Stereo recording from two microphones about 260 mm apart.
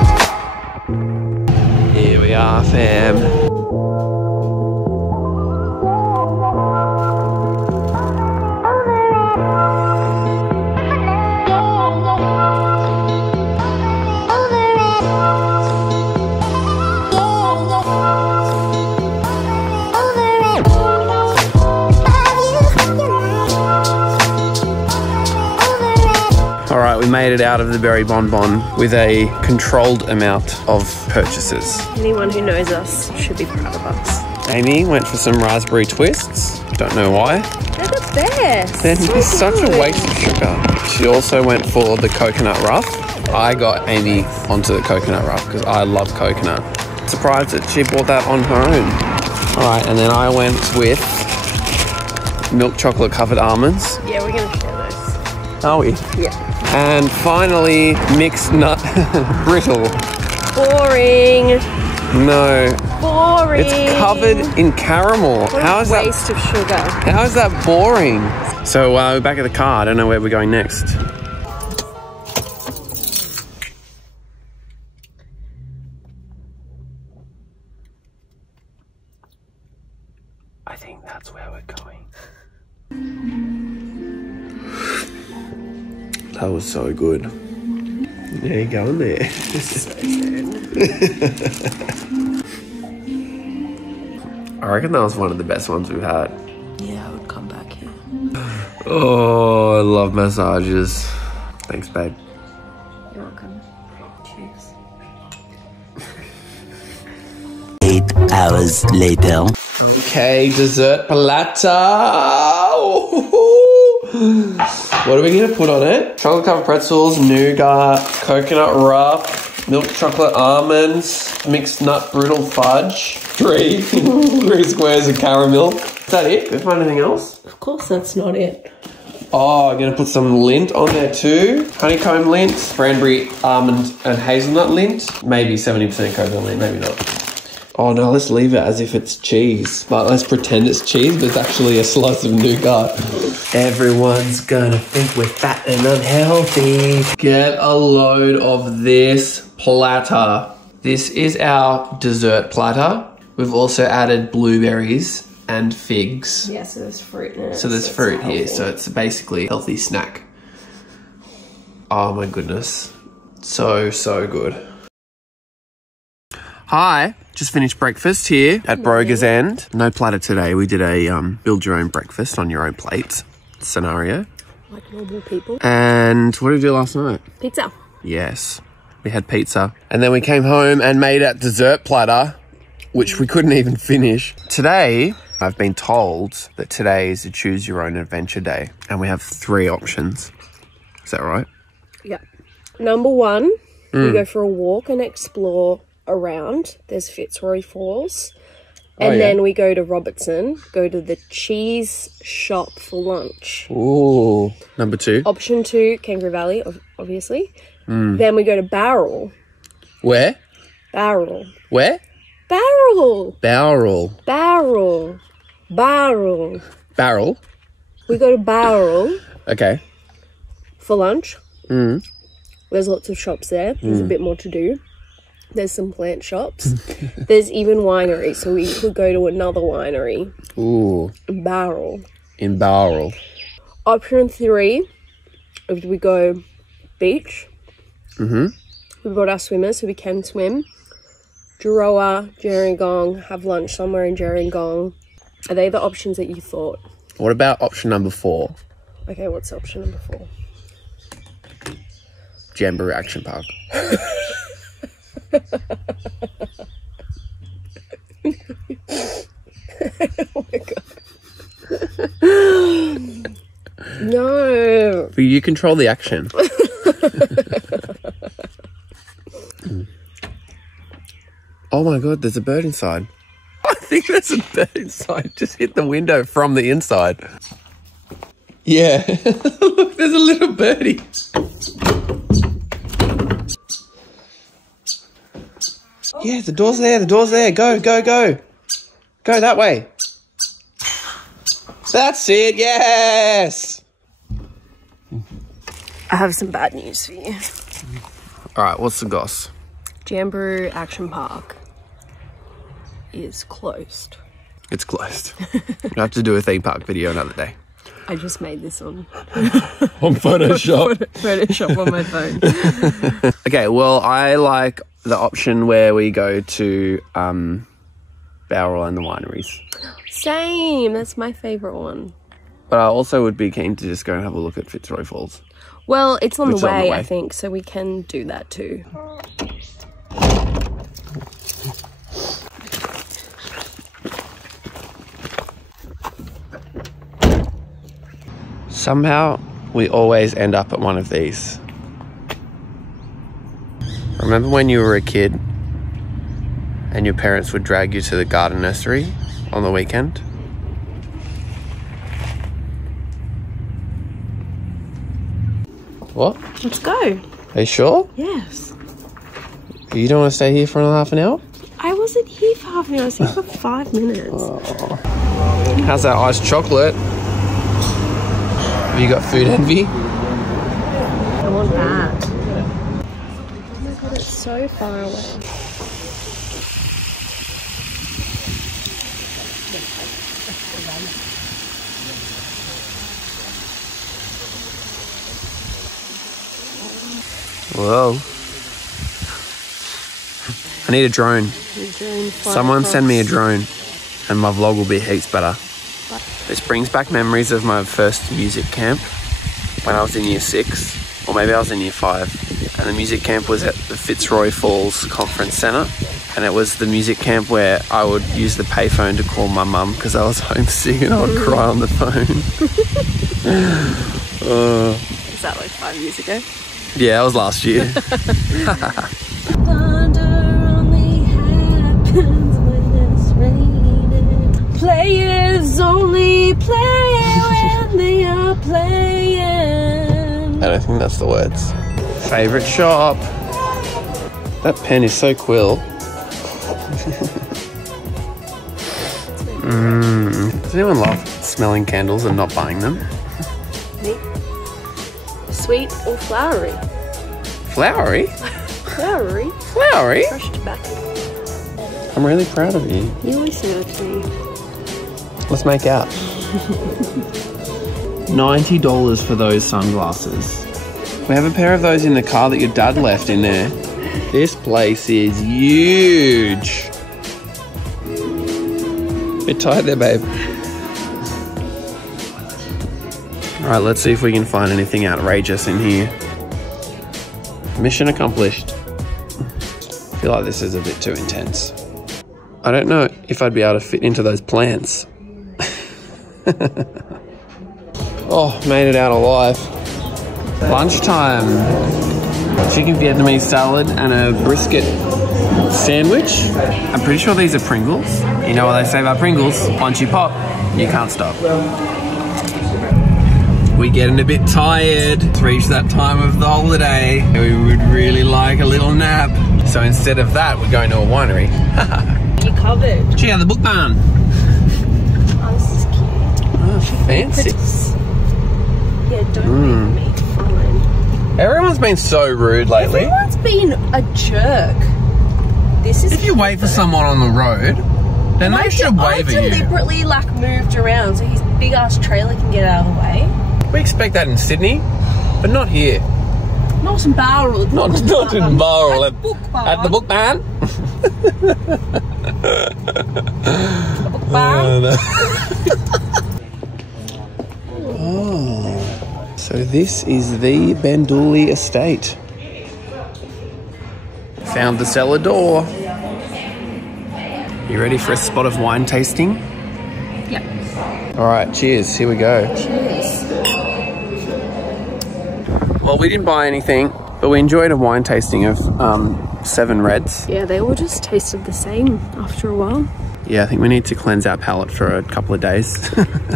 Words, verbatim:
Here we are, fam. Alright, we made it out of the Berry Bon Bon with a controlled amount of purchases. Anyone who knows us should be proud of us. Amy went for some raspberry twists. Don't know why. They're the best. They're so such good. A waste of sugar. She also went for the coconut ruff. I got Amy onto the coconut ruff because I love coconut. Surprised that she bought that on her own. Alright, and then I went with milk chocolate covered almonds. Yeah, we're going to share those. Are we? Yeah. And finally, mixed nut brittle. Boring. No. Boring. It's covered in caramel. What how a is waste that, of sugar. How is that boring? So uh, we're back at the car. I don't know where we're going next. I think that's where we're going. That was so good. There you go in there. So I reckon that was one of the best ones we've had. Yeah, I would come back here. Oh, I love massages. Thanks, babe. You're welcome. Cheers. Eight hours later. Okay, dessert platter. What are we gonna put on it? Chocolate covered pretzels, nougat, coconut ruff, milk chocolate almonds, mixed nut brittle fudge, three, three squares of caramel. Is that it? Can we find anything else? Of course that's not it. Oh, I'm gonna put some lint on there too. Honeycomb lint, cranberry, almond and hazelnut lint. Maybe seventy percent coconut lint, maybe not. Oh no, let's leave it as if it's cheese. But let's pretend it's cheese, but it's actually a slice of nougat. Everyone's gonna think we're fat and unhealthy. Get a load of this platter. This is our dessert platter. We've also added blueberries and figs. Yeah, so there's fruit in it. So there's so fruit here, so it's basically a healthy snack. Oh my goodness. So, so good. Hi, just finished breakfast here at Broga's End. No platter today. We did a um, build your own breakfast on your own plate scenario. Like normal people. And what did we do last night? Pizza. Yes, we had pizza. And then we came home and made a dessert platter, which we couldn't even finish. Today, I've been told that today is a choose your own adventure day. And we have three options. Is that right? Yeah. Number one, mm. we go for a walk and explore around. There's Fitzroy Falls. And oh, yeah. then we go to Robertson, go to the cheese shop for lunch. Ooh. Number two. Option two, Kangaroo Valley, obviously. Mm. Then we go to Bowral. Where? Bowral. Where? Bowral. Bowral. Bowral. Bowral. Barrel? We go to Bowral. Okay. For lunch. Mm. There's lots of shops there. There's mm. a bit more to do. There's some plant shops. There's even wineries, so we could go to another winery. Ooh. In Bowral. In Bowral. Option three, if we go beach. Mm-hmm. We brought our swimmers so we can swim. Juroa, Gerringong, have lunch somewhere in Gerringong. Are they the options that you thought? What about option number four? Okay, what's option number four? Jamboree Action Park. Oh my god. No. But you control the action. Oh my god, there's a bird inside. I think there's a bird inside. Just hit the window from the inside. Yeah. Look, there's a little birdie. Yeah, the door's there, the door's there. Go, go, go. Go that way. That's it, yes! I have some bad news for you. Alright, what's the goss? Jamboree Action Park is closed. It's closed. I have to do a theme park video another day. I just made this on on Photoshop. Photoshop on my phone. Okay, well, I like the option where we go to um, Bowral and the wineries. Same. That's my favourite one. But I also would be keen to just go and have a look at Fitzroy Falls. Well, it's on, the way, on the way, I think, so we can do that too. Somehow, we always end up at one of these. Remember when you were a kid and your parents would drag you to the garden nursery on the weekend? What? Let's go. Are you sure? Yes. You don't want to stay here for another half an hour? I wasn't here for half an hour. I was here for five minutes. Oh. How's that iced chocolate? Have you got food envy? I want that. Oh my god, it's so far away. Whoa. I need a drone. A drone Someone across. Send me a drone and my vlog will be heaps better. This brings back memories of my first music camp when I was in year six, or maybe I was in year five. And the music camp was at the Fitzroy Falls Conference Centre. And it was the music camp where I would use the payphone to call my mum because I was homesick and I would cry on the phone. uh, Is that like five years ago? Yeah, that was last year. Players only play when they are playing. I don't think that's the words. Favourite shop. That pen is so cool. mm. Does anyone love smelling candles and not buying them? Me. Sweet or flowery? Flowery? Flowery? Flowery? Fresh tobacco. I'm really proud of you. You always say that to me. Let's make out. ninety dollars for those sunglasses. We have a pair of those in the car that your dad left in there. This place is huge. Bit tight there, babe. Alright, let's see if we can find anything outrageous in here. Mission accomplished. I feel like this is a bit too intense. I don't know if I'd be able to fit into those plants. Oh, made it out alive. Lunchtime. Chicken Vietnamese salad and a brisket sandwich. I'm pretty sure these are Pringles. You know what they say about Pringles? Once you pop, you can't stop. We're getting a bit tired. It's reached that time of the holiday. We would really like a little nap. So instead of that, we're going to a winery. You covered. Check out the book barn. Fancy. Yeah, don't mm. make me fine. Everyone's been so rude lately. Everyone's been a jerk. This is. If you wait for someone on the road, then they should wave at you. I deliberately like moved around so his big ass trailer can get out of the way. We expect that in Sydney, but not here. Not in Bowral. Not not in Bowral. At, at the book barn. The book barn. Uh, Oh, so this is the Bendooley Estate. Found the cellar door. You ready for a spot of wine tasting? Yeah. All right, cheers. Here we go. Cheers. Well, we didn't buy anything, but we enjoyed a wine tasting of um, seven reds. Yeah, they all just tasted the same after a while. Yeah, I think we need to cleanse our palate for a couple of days.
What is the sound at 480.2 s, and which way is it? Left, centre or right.
Speech, centre.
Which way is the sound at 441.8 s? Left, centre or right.
Centre.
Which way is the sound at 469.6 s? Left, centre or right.
Centre.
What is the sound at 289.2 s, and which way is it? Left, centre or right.
Speech, centre.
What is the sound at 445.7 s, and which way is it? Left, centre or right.
Speech, centre.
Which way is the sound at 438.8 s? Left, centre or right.
Centre.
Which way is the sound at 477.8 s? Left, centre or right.
Centre.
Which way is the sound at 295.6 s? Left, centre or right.
Centre.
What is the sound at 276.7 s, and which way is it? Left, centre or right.
Speech, centre.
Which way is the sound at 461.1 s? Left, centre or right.
Centre.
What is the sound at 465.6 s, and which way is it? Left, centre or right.
Speech, centre.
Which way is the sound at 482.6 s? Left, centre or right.
Centre.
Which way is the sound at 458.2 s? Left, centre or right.
Centre.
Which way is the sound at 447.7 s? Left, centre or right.
Centre.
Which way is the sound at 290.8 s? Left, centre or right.
Centre.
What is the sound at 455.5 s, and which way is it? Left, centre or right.
Speech, centre.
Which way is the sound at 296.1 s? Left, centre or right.
Centre.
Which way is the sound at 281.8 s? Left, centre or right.
Centre.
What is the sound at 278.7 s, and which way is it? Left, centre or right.
Speech, centre.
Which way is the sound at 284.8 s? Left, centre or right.
Centre.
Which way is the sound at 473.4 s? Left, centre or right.
Centre.